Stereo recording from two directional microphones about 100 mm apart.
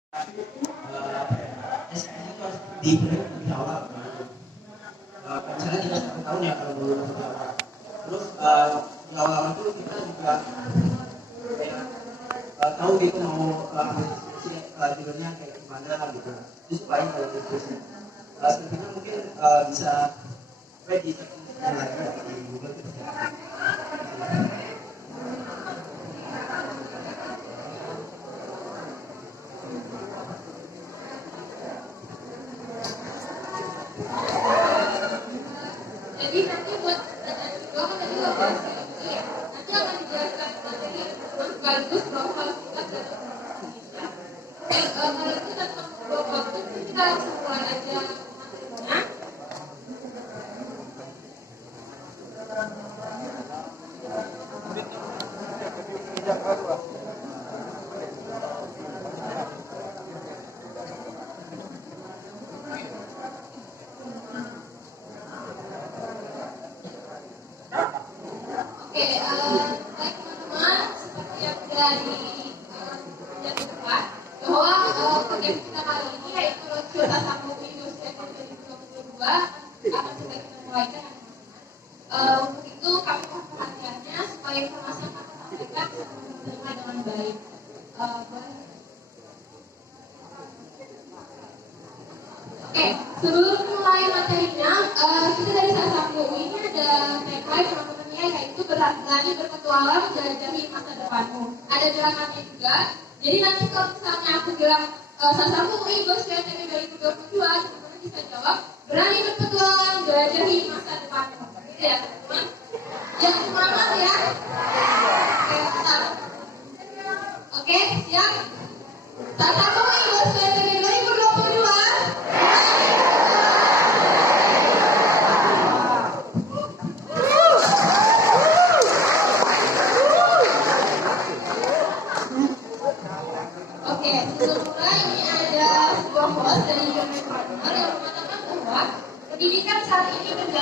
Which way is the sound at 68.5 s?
25° right (ahead or behind).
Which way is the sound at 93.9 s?
25° right (ahead or behind).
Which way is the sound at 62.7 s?
30° right (ahead or behind).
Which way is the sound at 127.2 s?
30° right (ahead or behind).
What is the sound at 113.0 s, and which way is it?
Music, 30° right (ahead or behind).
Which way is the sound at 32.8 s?
30° right (ahead or behind).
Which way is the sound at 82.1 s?
25° right (ahead or behind).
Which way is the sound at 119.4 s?
25° right (ahead or behind).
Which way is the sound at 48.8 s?
25° right (ahead or behind).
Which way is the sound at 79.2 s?
25° right (ahead or behind).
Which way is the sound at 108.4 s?
30° right (ahead or behind).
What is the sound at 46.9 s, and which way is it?
A woman's voice, 25° right (ahead or behind).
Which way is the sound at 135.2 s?
30° right (ahead or behind).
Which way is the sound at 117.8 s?
30° right (ahead or behind).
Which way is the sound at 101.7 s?
25° right (ahead or behind).